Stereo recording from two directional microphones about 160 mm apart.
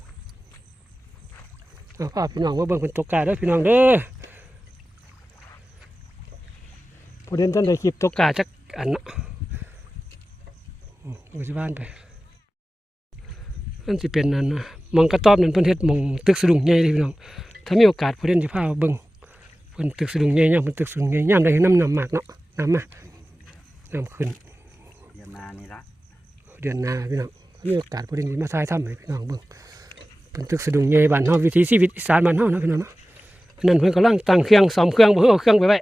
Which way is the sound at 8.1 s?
Centre (ahead or behind).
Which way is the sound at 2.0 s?
20° right (ahead or behind).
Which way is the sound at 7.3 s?
20° left (ahead or behind).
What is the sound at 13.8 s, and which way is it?
Speech, centre (ahead or behind).